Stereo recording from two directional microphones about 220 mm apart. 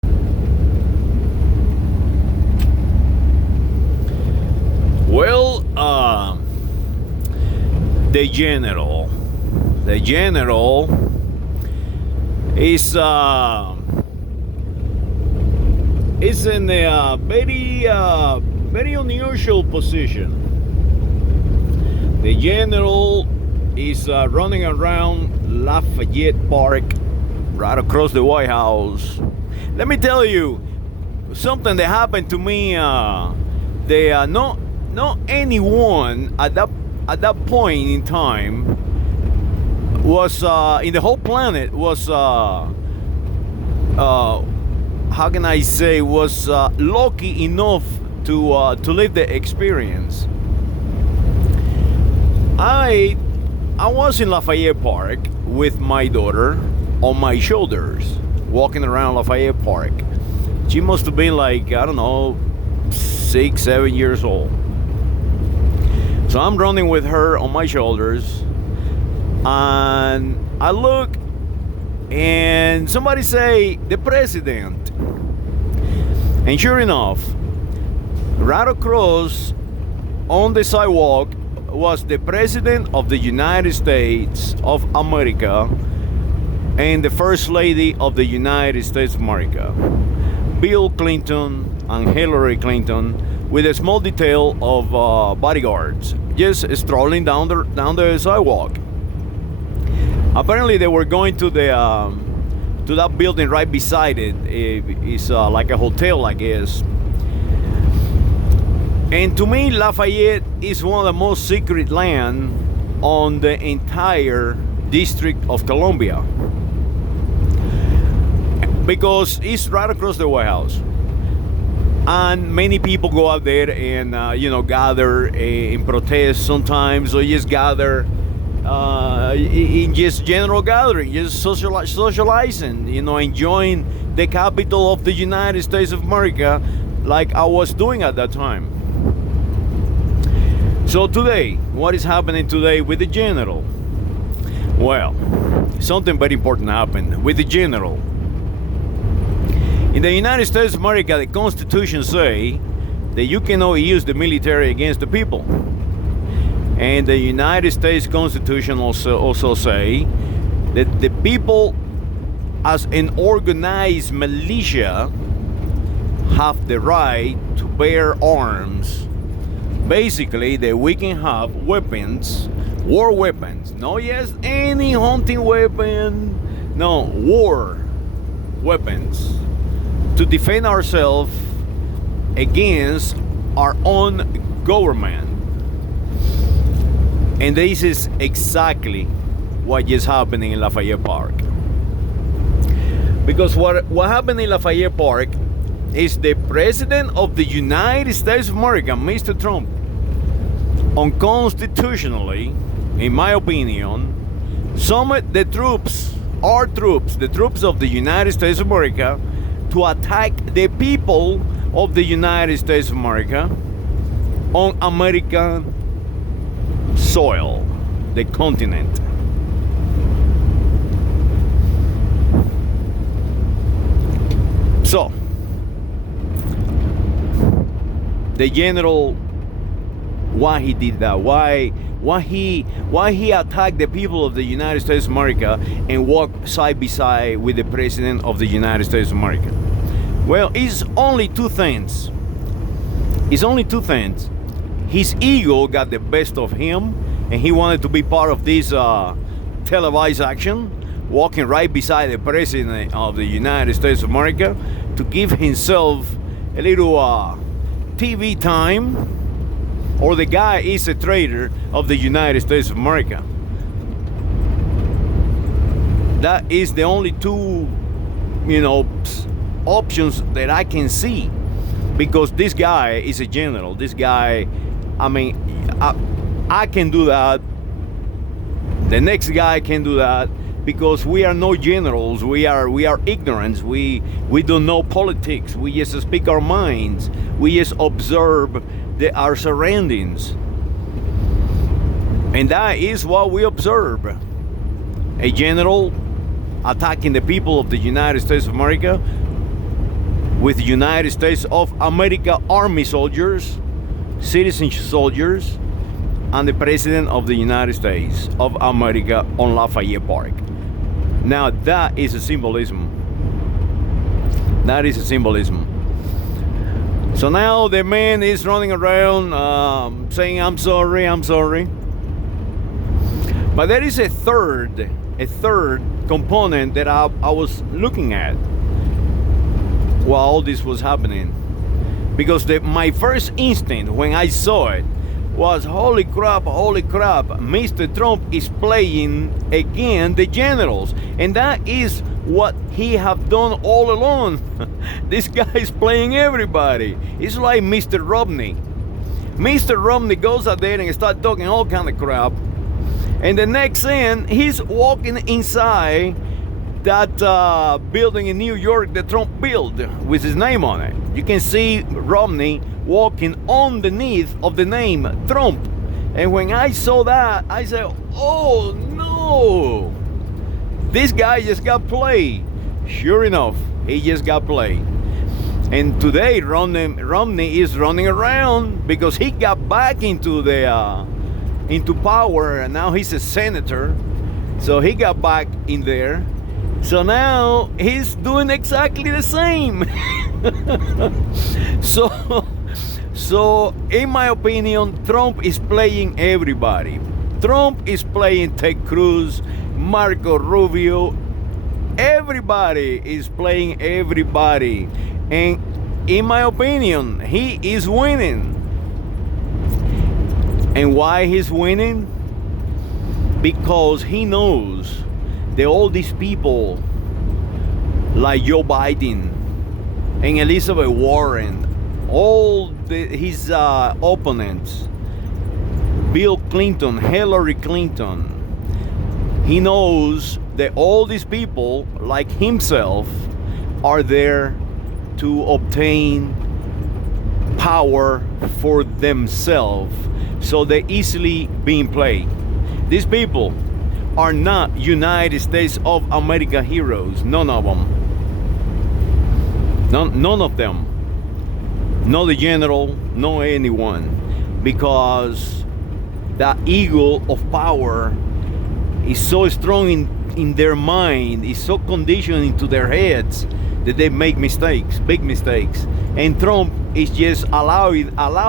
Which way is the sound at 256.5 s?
50° right (ahead or behind).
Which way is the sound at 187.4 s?
60° right (ahead or behind).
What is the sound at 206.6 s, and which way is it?
Speech, 45° right (ahead or behind).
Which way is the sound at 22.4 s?
50° right (ahead or behind).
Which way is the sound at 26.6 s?
45° right (ahead or behind).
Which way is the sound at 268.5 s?
50° right (ahead or behind).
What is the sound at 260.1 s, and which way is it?
Speech, 50° right (ahead or behind).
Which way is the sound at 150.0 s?
65° right (ahead or behind).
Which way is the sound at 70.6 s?
60° right (ahead or behind).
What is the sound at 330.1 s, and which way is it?
Speech, 50° right (ahead or behind).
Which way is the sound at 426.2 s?
45° right (ahead or behind).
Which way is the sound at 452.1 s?
50° right (ahead or behind).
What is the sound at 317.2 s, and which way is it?
Speech, 55° right (ahead or behind).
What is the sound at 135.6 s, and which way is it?
Speech, 65° right (ahead or behind).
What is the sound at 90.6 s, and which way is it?
Speech, 55° right (ahead or behind).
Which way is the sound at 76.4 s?
60° right (ahead or behind).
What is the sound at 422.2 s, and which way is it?
Speech, 50° right (ahead or behind).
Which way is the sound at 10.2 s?
60° right (ahead or behind).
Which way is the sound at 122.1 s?
55° right (ahead or behind).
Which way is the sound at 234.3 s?
45° right (ahead or behind).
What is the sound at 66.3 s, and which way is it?
Speech, 60° right (ahead or behind).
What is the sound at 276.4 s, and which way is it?
Speech, 50° right (ahead or behind).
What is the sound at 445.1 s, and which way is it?
Speech, 60° right (ahead or behind).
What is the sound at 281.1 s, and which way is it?
Speech, 45° right (ahead or behind).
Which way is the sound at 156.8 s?
55° right (ahead or behind).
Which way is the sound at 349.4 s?
55° right (ahead or behind).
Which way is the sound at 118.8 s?
60° right (ahead or behind).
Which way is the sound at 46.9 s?
60° right (ahead or behind).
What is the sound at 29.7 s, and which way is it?
Speech, 55° right (ahead or behind).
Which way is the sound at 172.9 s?
65° right (ahead or behind).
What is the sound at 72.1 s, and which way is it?
Speech, 60° right (ahead or behind).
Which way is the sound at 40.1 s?
65° right (ahead or behind).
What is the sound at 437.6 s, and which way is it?
Speech, 45° right (ahead or behind).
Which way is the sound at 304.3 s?
50° right (ahead or behind).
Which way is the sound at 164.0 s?
60° right (ahead or behind).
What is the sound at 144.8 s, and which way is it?
Speech, 55° right (ahead or behind).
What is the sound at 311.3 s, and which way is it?
Speech, 45° right (ahead or behind).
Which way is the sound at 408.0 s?
45° right (ahead or behind).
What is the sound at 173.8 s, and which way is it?
Speech, 50° right (ahead or behind).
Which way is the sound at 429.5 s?
55° right (ahead or behind).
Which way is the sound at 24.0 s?
55° right (ahead or behind).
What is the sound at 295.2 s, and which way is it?
Speech, 50° right (ahead or behind).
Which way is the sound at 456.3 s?
50° right (ahead or behind).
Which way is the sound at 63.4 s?
55° right (ahead or behind).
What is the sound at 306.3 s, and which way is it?
Speech, 45° right (ahead or behind).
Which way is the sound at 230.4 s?
45° right (ahead or behind).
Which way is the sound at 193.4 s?
50° right (ahead or behind).